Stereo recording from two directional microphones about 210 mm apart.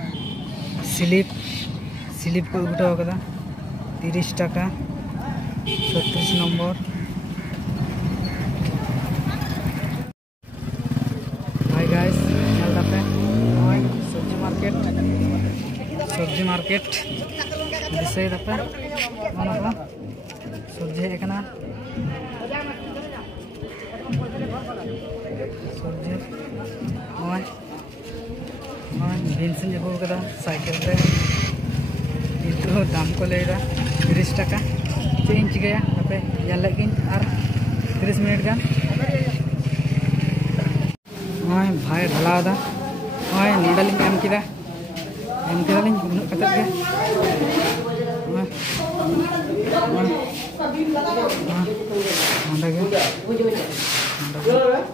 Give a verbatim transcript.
slip slip को उठाओ कदा तीस टाका छत्तीस नम्बर हाय गाइस पे सब्जी मार्केट सब्जी मार्केट दिसे दपे माना सब्जी एकना सब्जी ओय ओय बीन्स लेबो कदा साइकिल रे इतो दाम को लेरा तीस टाका चेंज चिकाया दपे या लगिन और तीस मिनट गान ओय भाई ढलादा ओय नडलिंग एम किदा एम किदा लिंग उन कतक के ओय ओय ओय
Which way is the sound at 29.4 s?
10° right (ahead or behind).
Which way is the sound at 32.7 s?
Centre (ahead or behind).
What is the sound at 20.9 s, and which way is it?
Speech, 10° right (ahead or behind).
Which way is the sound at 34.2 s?
Centre (ahead or behind).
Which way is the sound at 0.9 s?
Centre (ahead or behind).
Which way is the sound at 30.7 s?
50° left (ahead or behind).